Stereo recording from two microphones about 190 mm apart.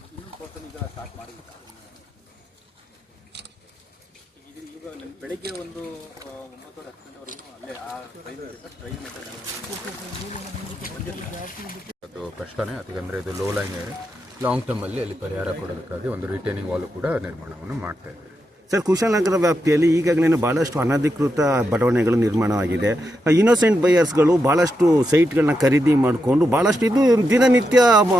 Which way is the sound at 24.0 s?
20° right (ahead or behind).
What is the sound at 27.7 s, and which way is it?
Speech, 5° right (ahead or behind).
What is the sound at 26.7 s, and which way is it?
Speech, 20° right (ahead or behind).